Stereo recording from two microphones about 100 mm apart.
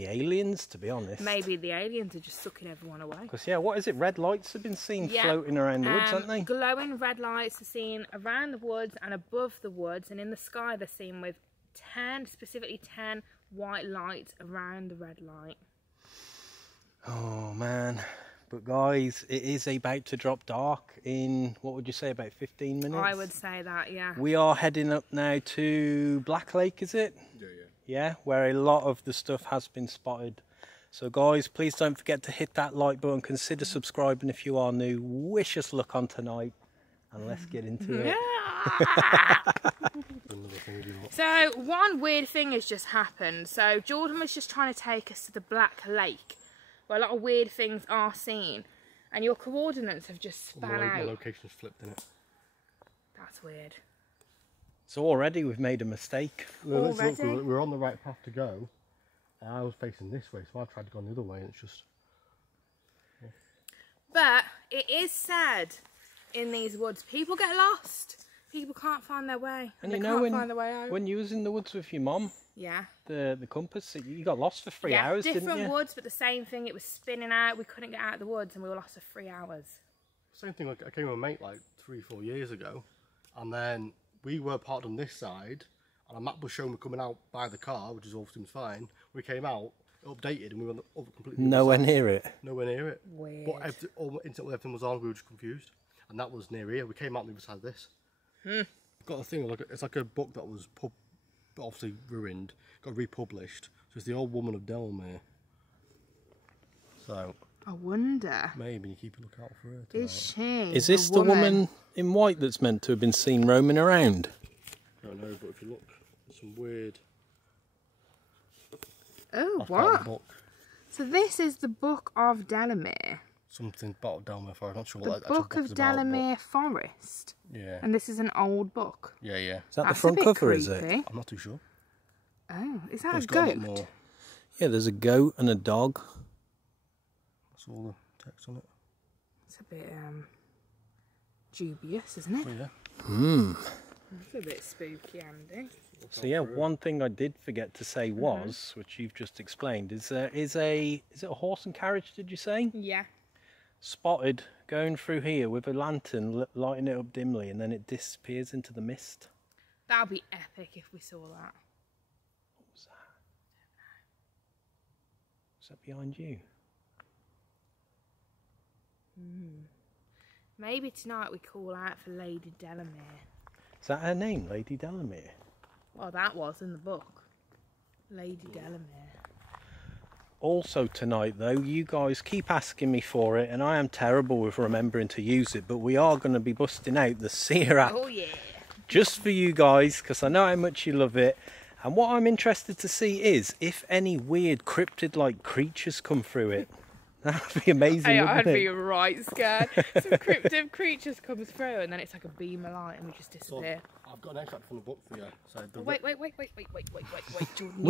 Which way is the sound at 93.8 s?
Centre (ahead or behind).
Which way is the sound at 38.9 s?
Centre (ahead or behind).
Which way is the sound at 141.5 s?
40° left (ahead or behind).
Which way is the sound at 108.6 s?
5° left (ahead or behind).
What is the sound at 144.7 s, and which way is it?
Speech, centre (ahead or behind).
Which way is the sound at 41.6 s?
5° right (ahead or behind).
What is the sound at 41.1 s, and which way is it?
Speech, 5° left (ahead or behind).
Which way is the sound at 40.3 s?
20° left (ahead or behind).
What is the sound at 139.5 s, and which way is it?
Speech, 40° left (ahead or behind).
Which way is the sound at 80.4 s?
45° left (ahead or behind).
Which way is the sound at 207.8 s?
40° left (ahead or behind).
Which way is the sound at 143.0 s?
30° right (ahead or behind).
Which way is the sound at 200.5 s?
5° left (ahead or behind).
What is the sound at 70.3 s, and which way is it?
Speech, 30° left (ahead or behind).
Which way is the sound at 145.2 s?
10° right (ahead or behind).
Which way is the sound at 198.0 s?
15° left (ahead or behind).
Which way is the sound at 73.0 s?
5° right (ahead or behind).